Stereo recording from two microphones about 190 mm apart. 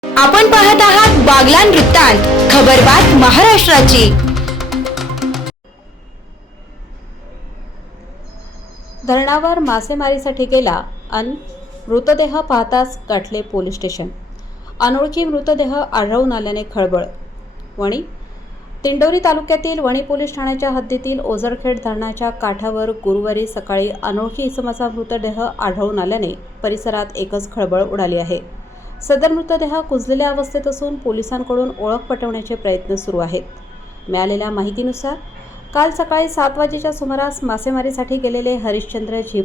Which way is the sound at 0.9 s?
Centre (ahead or behind).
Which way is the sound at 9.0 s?
15° left (ahead or behind).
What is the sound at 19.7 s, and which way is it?
A woman's voice, 15° left (ahead or behind).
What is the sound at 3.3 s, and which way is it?
Music, centre (ahead or behind).